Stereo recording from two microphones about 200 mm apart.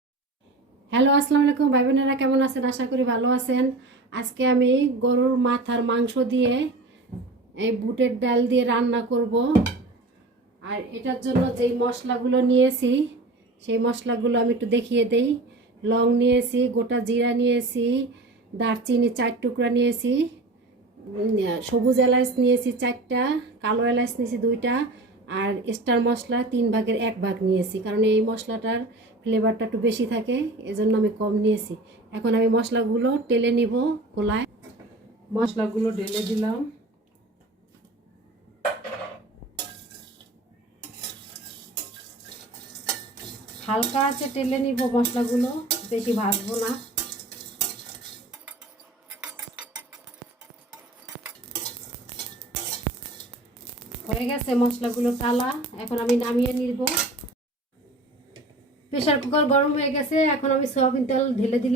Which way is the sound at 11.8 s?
65° right (ahead or behind).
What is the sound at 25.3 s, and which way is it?
Speech, 65° right (ahead or behind).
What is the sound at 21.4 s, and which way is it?
Speech, 65° right (ahead or behind).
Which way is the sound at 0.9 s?
65° right (ahead or behind).